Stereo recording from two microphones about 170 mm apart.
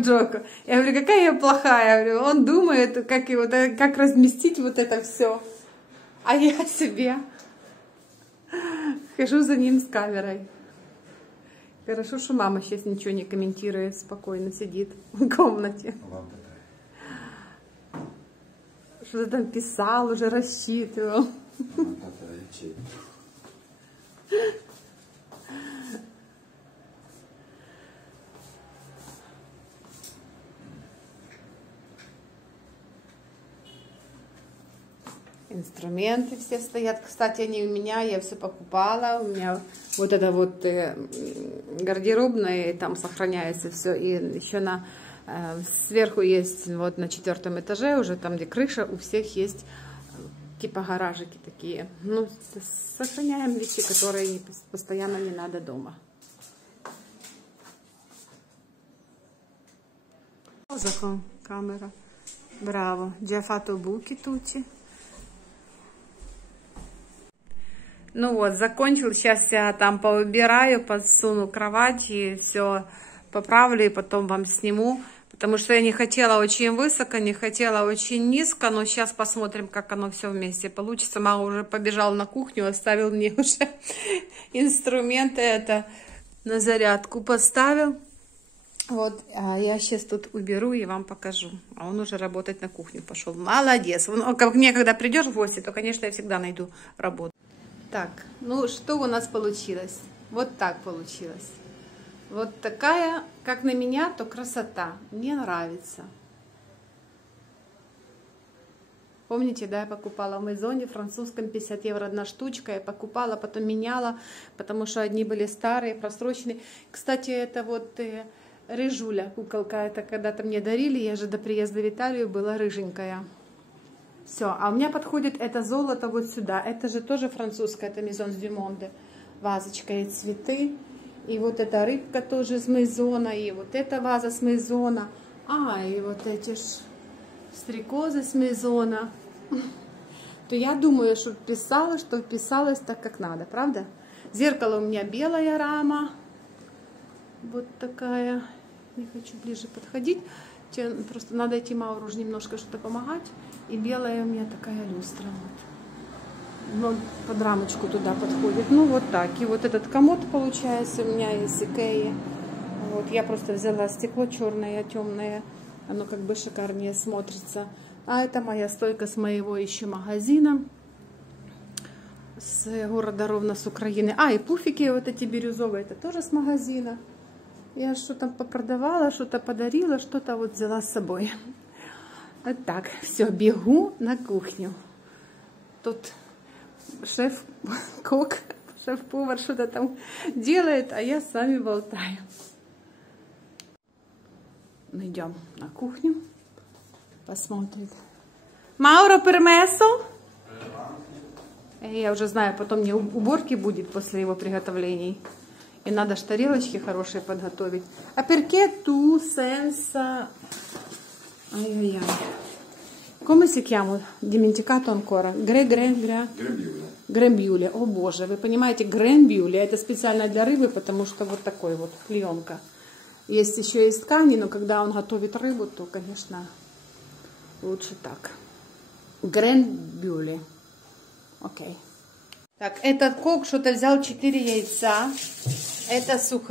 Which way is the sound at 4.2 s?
30° left (ahead or behind).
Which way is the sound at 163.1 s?
10° right (ahead or behind).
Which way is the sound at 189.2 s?
10° left (ahead or behind).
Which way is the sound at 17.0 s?
10° left (ahead or behind).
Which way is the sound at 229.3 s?
20° left (ahead or behind).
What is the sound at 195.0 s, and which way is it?
A woman's voice, centre (ahead or behind).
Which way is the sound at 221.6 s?
5° left (ahead or behind).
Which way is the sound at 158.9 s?
5° left (ahead or behind).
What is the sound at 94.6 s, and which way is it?
A woman's voice, centre (ahead or behind).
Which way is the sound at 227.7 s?
10° left (ahead or behind).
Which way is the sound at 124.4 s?
5° left (ahead or behind).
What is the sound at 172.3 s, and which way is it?
A woman's voice, centre (ahead or behind).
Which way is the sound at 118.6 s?
5° right (ahead or behind).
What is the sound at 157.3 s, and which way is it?
A woman's voice, 20° left (ahead or behind).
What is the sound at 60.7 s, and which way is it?
A woman's voice, 15° left (ahead or behind).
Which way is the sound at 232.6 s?
Centre (ahead or behind).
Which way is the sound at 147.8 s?
5° left (ahead or behind).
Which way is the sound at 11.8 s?
20° left (ahead or behind).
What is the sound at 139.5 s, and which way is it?
A woman's voice, 25° left (ahead or behind).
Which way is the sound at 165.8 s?
35° left (ahead or behind).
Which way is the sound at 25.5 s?
20° left (ahead or behind).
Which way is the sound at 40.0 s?
40° left (ahead or behind).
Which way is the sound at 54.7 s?
20° right (ahead or behind).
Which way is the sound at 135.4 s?
30° left (ahead or behind).